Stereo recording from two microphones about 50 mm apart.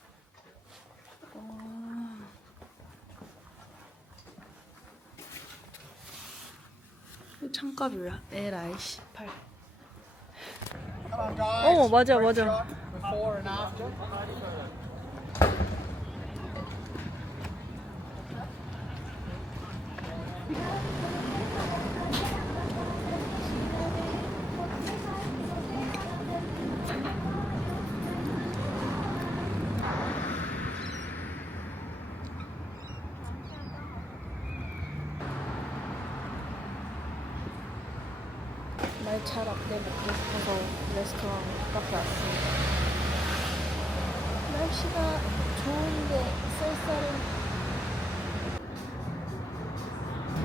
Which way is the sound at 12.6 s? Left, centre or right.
Right.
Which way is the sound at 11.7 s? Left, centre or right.
Centre.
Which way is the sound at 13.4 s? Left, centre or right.
Centre.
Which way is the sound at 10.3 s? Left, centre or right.
Centre.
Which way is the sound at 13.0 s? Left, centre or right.
Centre.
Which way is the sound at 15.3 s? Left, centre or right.
Left.